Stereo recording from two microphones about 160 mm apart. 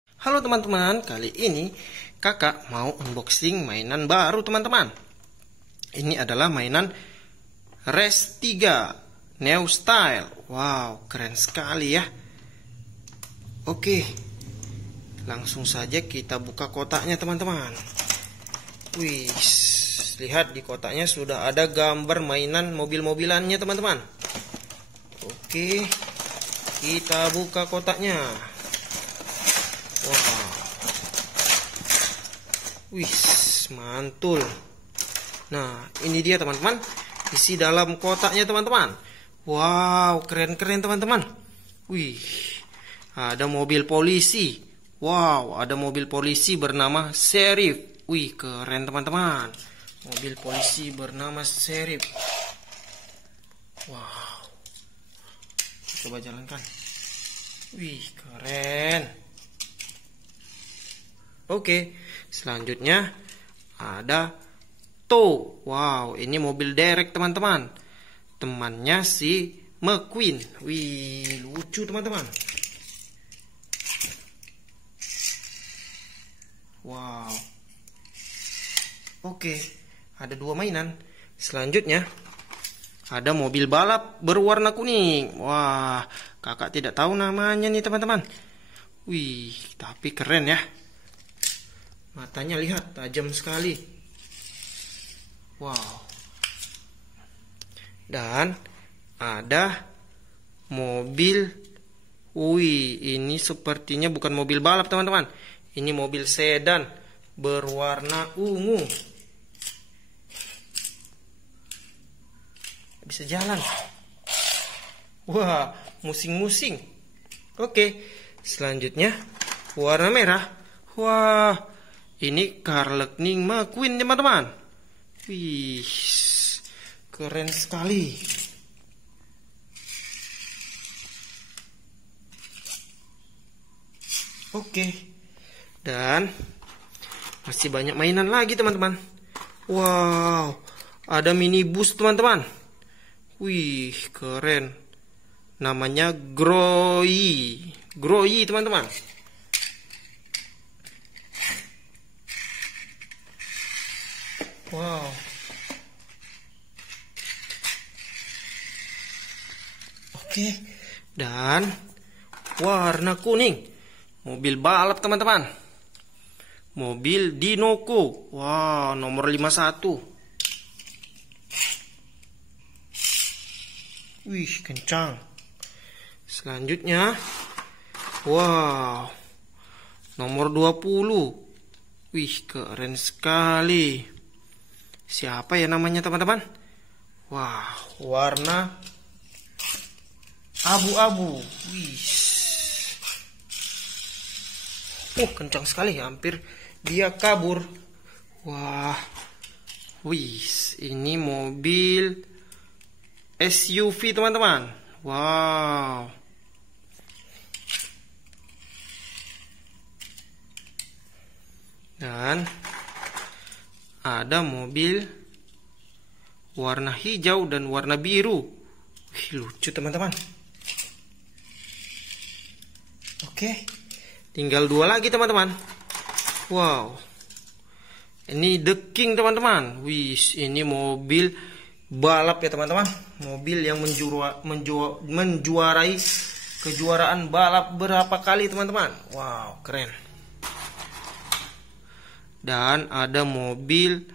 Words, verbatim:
Halo teman-teman, kali ini kakak mau unboxing mainan baru teman-teman. Ini adalah mainan Race tiga New Style. Wow, keren sekali ya. Oke, langsung saja kita buka kotaknya teman-teman. Wih, lihat di kotaknya sudah ada gambar mainan mobil-mobilannya teman-teman. Oke, kita buka kotaknya. Wow, wih, mantul. Nah, ini dia teman-teman, isi dalam kotaknya teman-teman. Wow, keren-keren teman-teman. Wih, ada mobil polisi. Wow, ada mobil polisi bernama Sheriff. Wih, keren teman-teman. Mobil polisi bernama Sheriff. Wow, coba jalankan. Wih, keren. Oke, selanjutnya ada Tow. Wow, ini mobil derek teman-teman. Temannya si McQueen. Wih, lucu teman-teman. Wow. Oke, ada dua mainan. Selanjutnya ada mobil balap berwarna kuning. Wah, kakak tidak tahu namanya nih teman-teman. Wih, tapi keren ya. Matanya lihat, tajam sekali. Wow. Dan ada mobil. Wih, ini sepertinya bukan mobil balap teman-teman. Ini mobil sedan berwarna ungu. Bisa jalan. Wah, musing-musing. Oke, selanjutnya warna merah. Wah, ini Car Lightning McQueen teman-teman. Wih, keren sekali. Oke, dan masih banyak mainan lagi teman-teman. Wow, ada minibus teman-teman. Wih, keren. Namanya Groyi. Groyi teman-teman. Wow. Oke, dan warna kuning. Mobil balap teman-teman. Mobil Dinoco. Wow, nomor lima puluh satu. Wih, kencang. Selanjutnya, wow, nomor dua puluh. Wih, keren sekali. Siapa ya namanya teman-teman? Wah, warna abu-abu. Wih. Oh, kencang sekali, hampir dia kabur. Wah. Wih, ini mobil S U V teman-teman. Wow. Dan ada mobil warna hijau dan warna biru. Wih, lucu teman-teman. Oke, tinggal dua lagi teman-teman. Wow, ini The King teman-teman. Wih, ini mobil balap ya teman-teman. Mobil yang menjua, menjua, menjuarai kejuaraan balap berapa kali teman-teman. Wow, keren. Dan ada mobil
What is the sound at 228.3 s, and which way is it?
Speech, 15° left (ahead or behind).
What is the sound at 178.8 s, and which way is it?
Speech, 10° left (ahead or behind).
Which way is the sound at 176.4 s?
15° left (ahead or behind).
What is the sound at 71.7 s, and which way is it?
Speech, 15° right (ahead or behind).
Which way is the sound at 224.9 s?
20° left (ahead or behind).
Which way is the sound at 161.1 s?
30° left (ahead or behind).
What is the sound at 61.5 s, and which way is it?
Speech, 15° left (ahead or behind).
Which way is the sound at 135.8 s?
5° left (ahead or behind).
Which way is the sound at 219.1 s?
10° left (ahead or behind).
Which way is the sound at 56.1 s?
Centre (ahead or behind).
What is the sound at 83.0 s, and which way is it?
Speech, 5° left (ahead or behind).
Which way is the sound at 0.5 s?
30° left (ahead or behind).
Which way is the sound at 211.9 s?
15° left (ahead or behind).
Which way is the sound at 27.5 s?
Centre (ahead or behind).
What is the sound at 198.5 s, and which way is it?
Speech, 20° left (ahead or behind).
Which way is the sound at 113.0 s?
10° left (ahead or behind).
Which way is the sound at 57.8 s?
Centre (ahead or behind).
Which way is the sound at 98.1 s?
20° left (ahead or behind).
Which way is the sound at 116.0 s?
5° left (ahead or behind).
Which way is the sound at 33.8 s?
Centre (ahead or behind).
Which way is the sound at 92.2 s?
30° right (ahead or behind).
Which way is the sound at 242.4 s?
10° left (ahead or behind).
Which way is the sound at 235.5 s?
25° right (ahead or behind).